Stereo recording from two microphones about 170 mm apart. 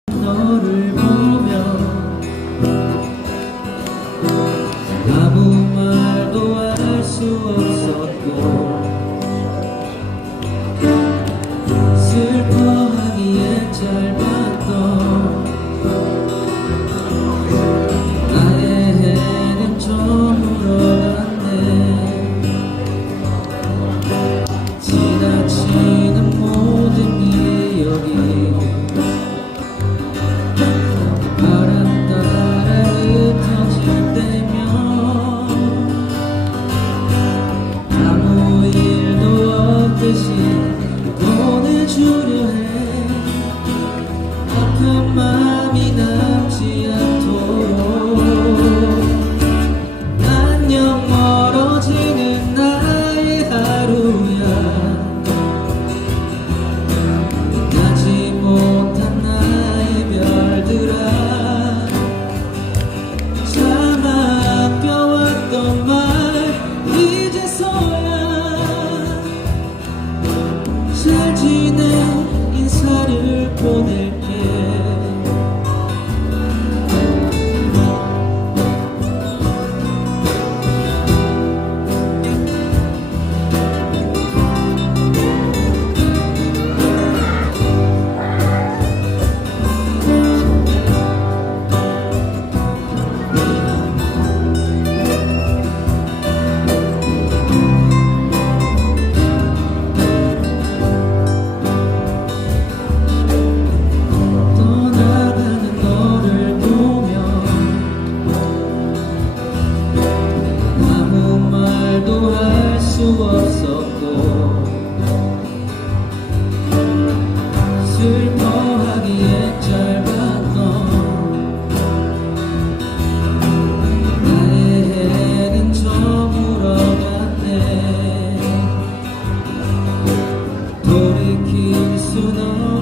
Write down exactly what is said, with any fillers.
너를 보며 아무 말도 할 수 없었고 슬퍼하기엔 짧았던 나의 해는 좀 울어갔네. 지나치는 모든 기억이 바람 따라 흩어질 때면 아무 일도 없듯이 보내주려 해. 아픈 마음이 남지 않도록 안녕 멀어지는 나의 하루야. 가지 못한 나의 별들아, 참아 아껴왔던 말 이제서야 잘 지내 인사를 보낼게. 할 수 없었고 슬퍼하기에 짧았던 나의 해는 저물어갔네. 돌이킬 순 없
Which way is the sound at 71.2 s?
40° left (ahead or behind).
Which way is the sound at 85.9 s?
35° left (ahead or behind).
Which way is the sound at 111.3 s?
35° left (ahead or behind).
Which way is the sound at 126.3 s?
35° left (ahead or behind).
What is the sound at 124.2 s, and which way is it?
Music, 35° left (ahead or behind).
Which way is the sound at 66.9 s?
40° left (ahead or behind).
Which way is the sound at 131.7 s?
35° left (ahead or behind).